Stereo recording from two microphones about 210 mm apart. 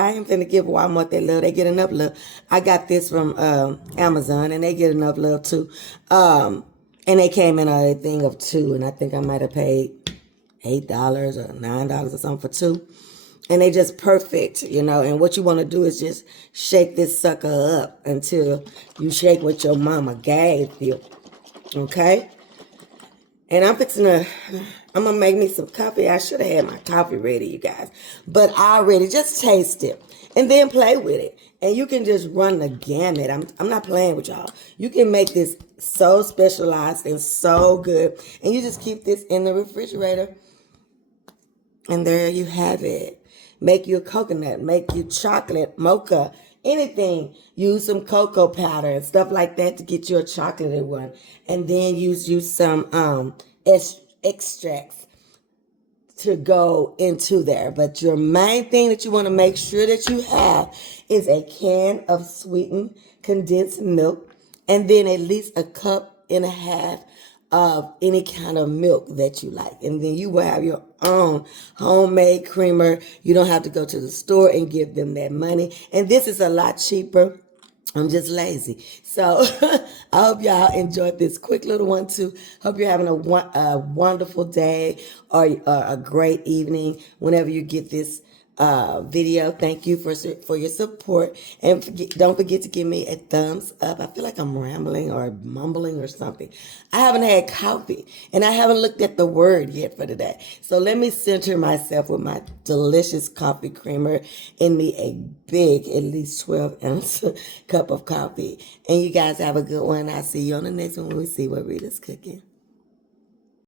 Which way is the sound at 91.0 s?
45° right (ahead or behind).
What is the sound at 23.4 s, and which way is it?
Speech, 55° right (ahead or behind).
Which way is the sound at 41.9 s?
55° right (ahead or behind).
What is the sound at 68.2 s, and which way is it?
Speech, 50° right (ahead or behind).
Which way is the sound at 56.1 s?
55° right (ahead or behind).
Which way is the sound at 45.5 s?
50° right (ahead or behind).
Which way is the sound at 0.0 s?
55° right (ahead or behind).